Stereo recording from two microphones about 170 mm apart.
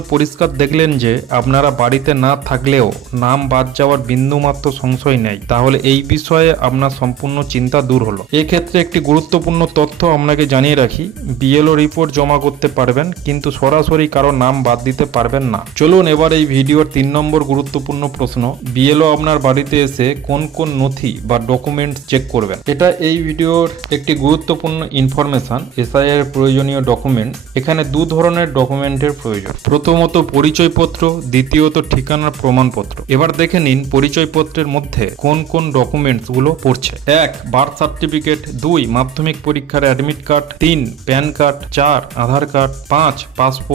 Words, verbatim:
পরিষ্কার দেখলেন যে আপনারা বাড়িতে না থাকলেও নাম বাদ যাওয়ার বিন্দুমাত্র সংশয় নেই, তাহলে এই বিষয়ে আপনার সম্পূর্ণ চিন্তা দূর হলো। এক্ষেত্রে একটি গুরুত্বপূর্ণ তথ্য আপনাকে জানিয়ে রাখি, বিএলও রিপোর্ট জমা করতে পারবেন কিন্তু সরাসরি কারো নাম বাদ দিতে পারবেন না। চলুন এবার এই ভিডিওর তিন নম্বর গুরুত্বপূর্ণ প্রশ্ন, বিএলও আপনার বাড়িতে এসে কোন কোন নথি বা ডকুমেন্ট চেক করবেন। এটা এই ভিডিওর একটি গুরুত্বপূর্ণ ইনফরমেশন। এসআই এর প্রয়োজনীয় ডকুমেন্ট, এখানে দু ধরনের ডকুমেন্টের প্রয়োজন। প্রথমত পরিচয়পত্র, দ্বিতীয়ত ঠিকানার প্রমাণপত্র। এবার দেখে নিন পরিচয়পত্রের মধ্যে কোন কোন ডকুমেন্টস গুলো পড়ছে। এক, বার্থ সার্টিফিকেট। দুই, মাধ্যমিক পরীক্ষার অ্যাডমিট কার্ড। তিন, প্যান কার্ড। চার, আধার কার্ড। পাঁচ, পাসপোর্ট।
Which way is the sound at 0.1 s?
40° right (ahead or behind).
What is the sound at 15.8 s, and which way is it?
Speech, 35° right (ahead or behind).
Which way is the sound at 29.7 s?
35° right (ahead or behind).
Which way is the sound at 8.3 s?
35° right (ahead or behind).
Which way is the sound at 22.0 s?
30° right (ahead or behind).